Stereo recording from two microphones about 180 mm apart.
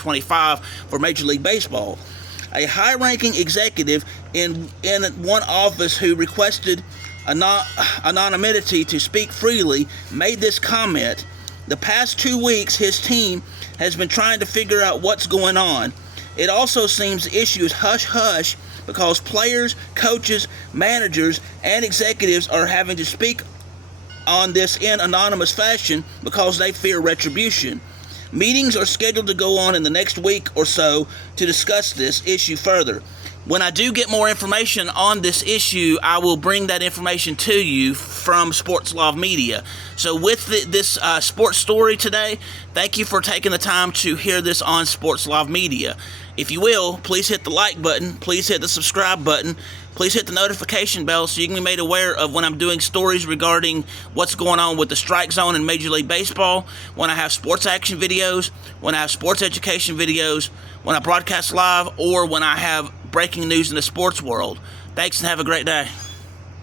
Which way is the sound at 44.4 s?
Centre (ahead or behind).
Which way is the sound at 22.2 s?
20° right (ahead or behind).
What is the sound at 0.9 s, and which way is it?
Speech, 15° right (ahead or behind).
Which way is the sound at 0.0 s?
Centre (ahead or behind).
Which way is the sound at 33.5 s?
5° right (ahead or behind).